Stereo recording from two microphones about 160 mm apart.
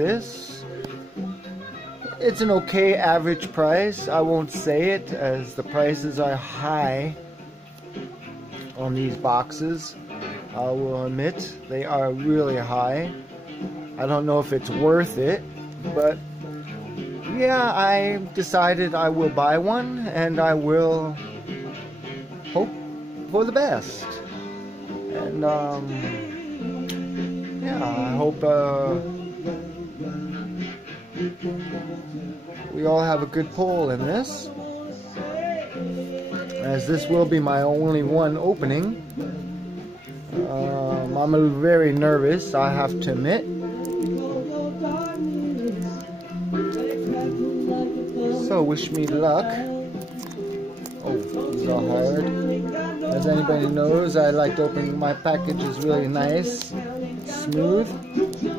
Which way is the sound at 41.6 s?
20° right (ahead or behind).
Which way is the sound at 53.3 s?
35° right (ahead or behind).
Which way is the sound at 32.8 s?
25° right (ahead or behind).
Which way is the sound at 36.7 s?
25° right (ahead or behind).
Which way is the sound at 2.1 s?
30° right (ahead or behind).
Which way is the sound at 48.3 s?
20° right (ahead or behind).